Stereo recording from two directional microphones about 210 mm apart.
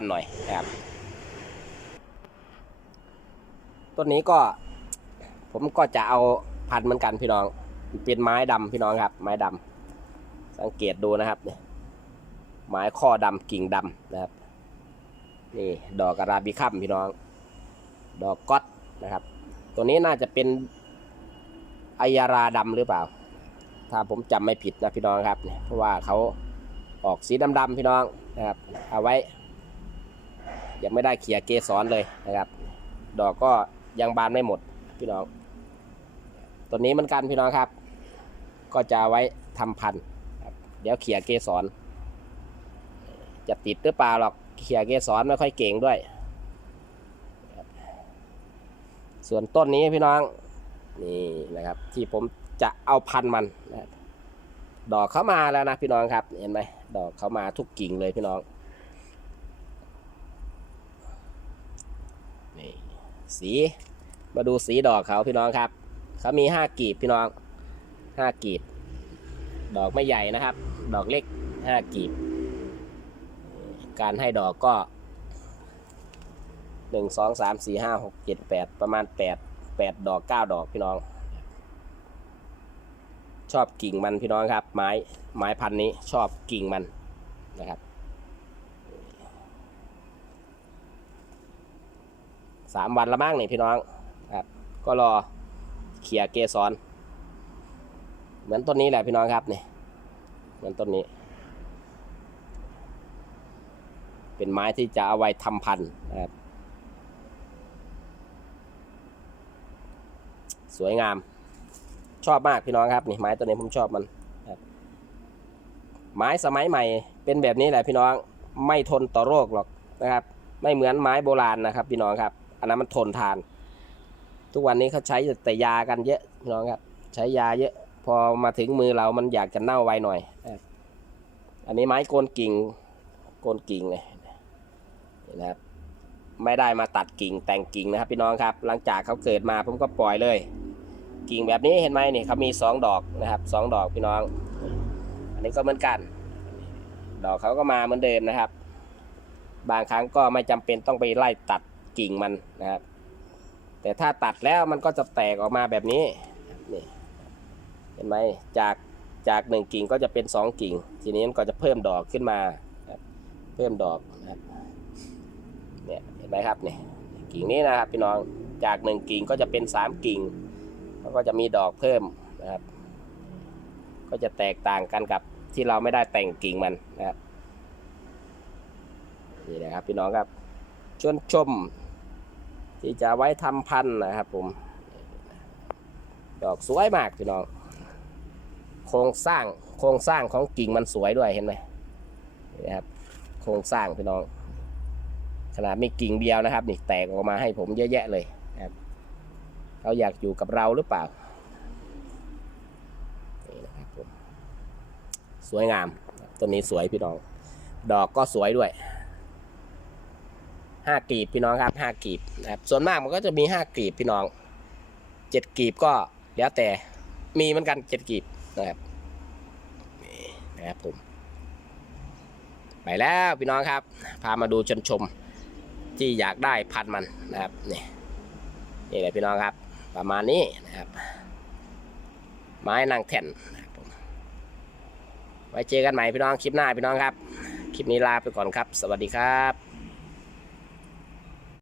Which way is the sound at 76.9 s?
15° right (ahead or behind).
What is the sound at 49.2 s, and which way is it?
Speech, centre (ahead or behind).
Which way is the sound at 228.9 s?
Centre (ahead or behind).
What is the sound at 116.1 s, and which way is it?
Speech, 10° right (ahead or behind).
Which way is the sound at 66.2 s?
15° right (ahead or behind).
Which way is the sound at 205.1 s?
15° right (ahead or behind).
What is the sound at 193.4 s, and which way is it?
Speech, 10° right (ahead or behind).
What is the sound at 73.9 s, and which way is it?
A man's voice, 20° right (ahead or behind).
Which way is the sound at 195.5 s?
10° right (ahead or behind).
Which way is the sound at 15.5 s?
15° right (ahead or behind).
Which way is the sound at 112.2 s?
10° right (ahead or behind).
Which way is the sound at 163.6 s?
20° right (ahead or behind).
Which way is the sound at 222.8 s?
Centre (ahead or behind).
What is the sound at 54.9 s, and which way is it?
Speech, 15° right (ahead or behind).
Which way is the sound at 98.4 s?
15° right (ahead or behind).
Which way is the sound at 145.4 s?
10° right (ahead or behind).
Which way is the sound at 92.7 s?
10° right (ahead or behind).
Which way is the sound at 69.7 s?
25° right (ahead or behind).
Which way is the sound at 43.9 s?
10° right (ahead or behind).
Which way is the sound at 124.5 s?
15° right (ahead or behind).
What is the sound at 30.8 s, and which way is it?
Speech, 15° right (ahead or behind).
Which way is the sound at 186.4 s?
10° right (ahead or behind).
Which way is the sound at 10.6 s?
10° right (ahead or behind).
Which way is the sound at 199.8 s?
10° right (ahead or behind).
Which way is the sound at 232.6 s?
5° right (ahead or behind).